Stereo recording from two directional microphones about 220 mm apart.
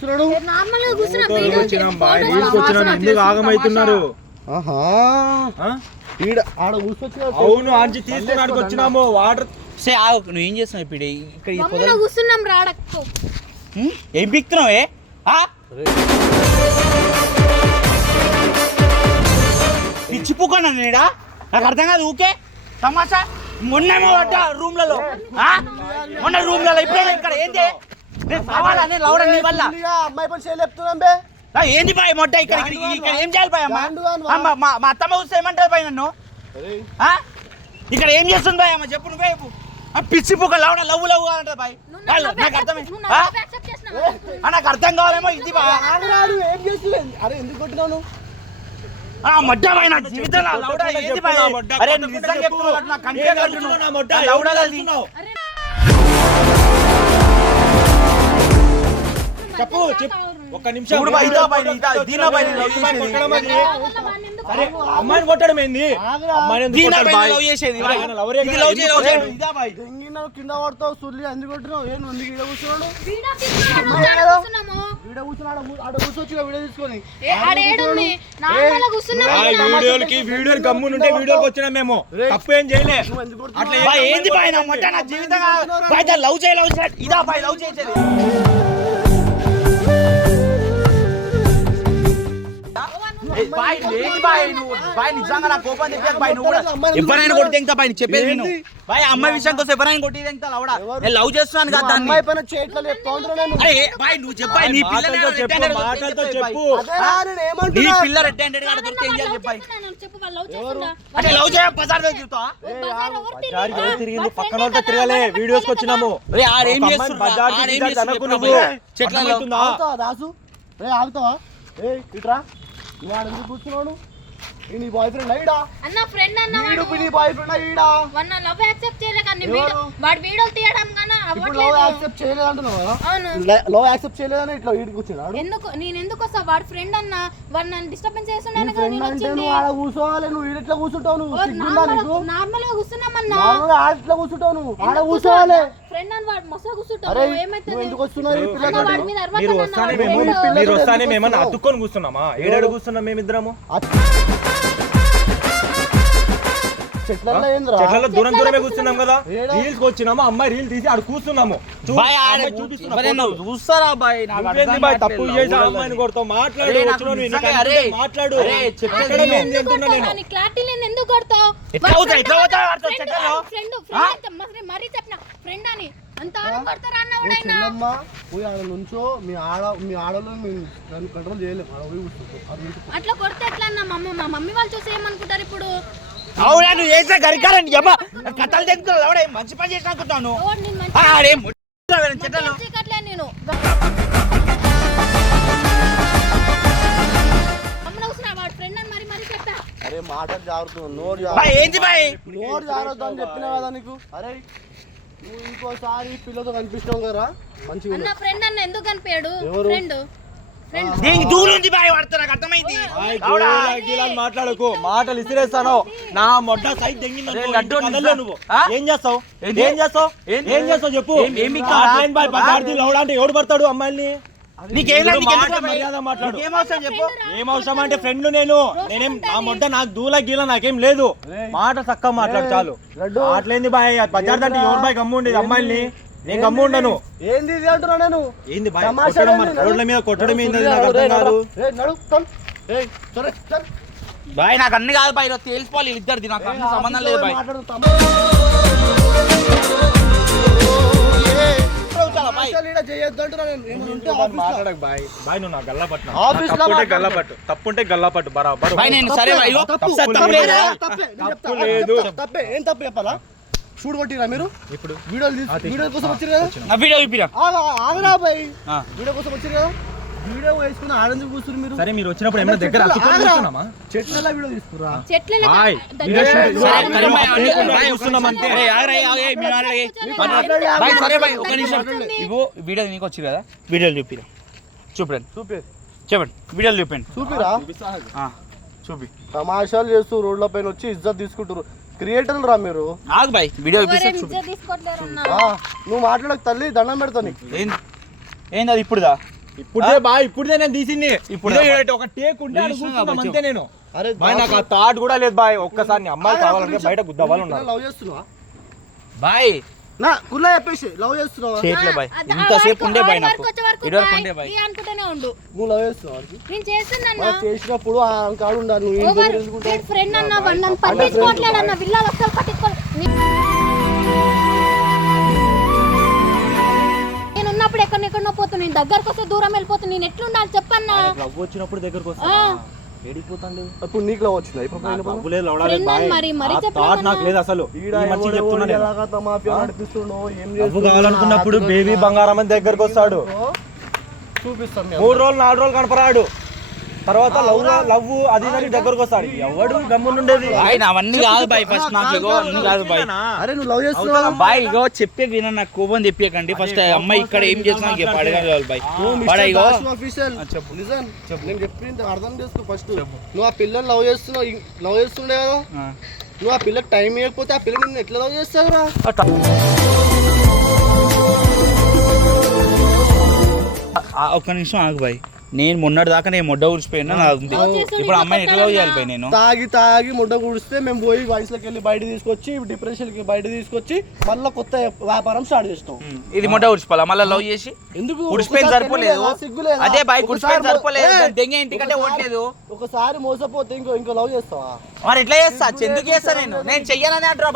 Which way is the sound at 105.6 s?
Centre (ahead or behind).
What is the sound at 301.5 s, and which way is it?
A man's voice, 50° right (ahead or behind).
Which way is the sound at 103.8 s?
50° left (ahead or behind).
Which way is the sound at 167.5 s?
10° right (ahead or behind).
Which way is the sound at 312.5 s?
25° right (ahead or behind).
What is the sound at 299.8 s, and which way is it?
A man's voice, 20° right (ahead or behind).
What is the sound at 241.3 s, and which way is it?
Speech, 35° left (ahead or behind).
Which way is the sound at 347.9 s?
40° right (ahead or behind).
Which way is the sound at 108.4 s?
30° left (ahead or behind).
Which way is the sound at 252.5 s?
50° right (ahead or behind).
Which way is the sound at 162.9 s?
45° right (ahead or behind).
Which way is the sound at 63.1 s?
40° right (ahead or behind).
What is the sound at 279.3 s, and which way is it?
Speech, 40° right (ahead or behind).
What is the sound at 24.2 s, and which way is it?
A man's voice, 15° right (ahead or behind).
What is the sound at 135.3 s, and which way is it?
A woman's voice, 30° right (ahead or behind).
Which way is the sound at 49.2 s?
20° right (ahead or behind).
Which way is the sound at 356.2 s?
30° right (ahead or behind).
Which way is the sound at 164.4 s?
30° left (ahead or behind).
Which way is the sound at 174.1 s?
40° right (ahead or behind).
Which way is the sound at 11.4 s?
40° right (ahead or behind).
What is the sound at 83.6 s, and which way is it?
A man's voice, 45° right (ahead or behind).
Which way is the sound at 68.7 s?
45° left (ahead or behind).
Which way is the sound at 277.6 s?
45° right (ahead or behind).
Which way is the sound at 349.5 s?
45° right (ahead or behind).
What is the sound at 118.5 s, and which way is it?
Speech, 10° left (ahead or behind).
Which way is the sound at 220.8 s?
25° right (ahead or behind).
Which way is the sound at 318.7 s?
40° right (ahead or behind).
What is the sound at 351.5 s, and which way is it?
A man's voice, 40° right (ahead or behind).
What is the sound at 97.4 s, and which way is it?
Speech, 45° right (ahead or behind).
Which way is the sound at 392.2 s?
10° right (ahead or behind).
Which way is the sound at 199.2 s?
45° right (ahead or behind).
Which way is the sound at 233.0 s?
15° left (ahead or behind).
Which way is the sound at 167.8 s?
40° right (ahead or behind).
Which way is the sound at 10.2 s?
50° right (ahead or behind).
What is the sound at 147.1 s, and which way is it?
Speech, 25° right (ahead or behind).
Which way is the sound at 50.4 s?
5° left (ahead or behind).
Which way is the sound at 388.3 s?
Centre (ahead or behind).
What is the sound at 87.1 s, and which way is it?
A man's voice, 15° right (ahead or behind).